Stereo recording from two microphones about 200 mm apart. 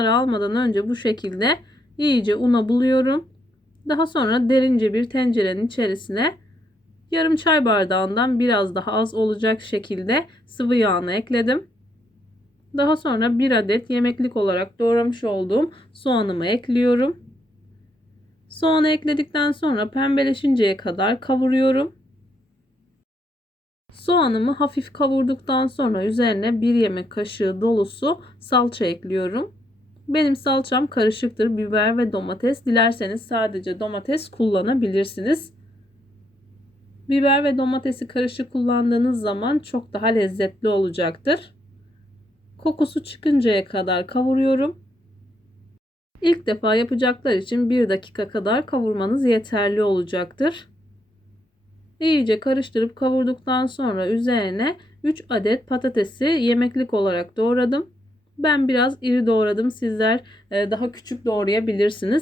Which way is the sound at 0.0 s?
20° left (ahead or behind).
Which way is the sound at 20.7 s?
25° left (ahead or behind).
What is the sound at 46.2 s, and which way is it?
Speech, 25° left (ahead or behind).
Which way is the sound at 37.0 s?
25° left (ahead or behind).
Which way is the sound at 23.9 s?
25° left (ahead or behind).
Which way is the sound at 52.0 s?
25° left (ahead or behind).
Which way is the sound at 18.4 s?
25° left (ahead or behind).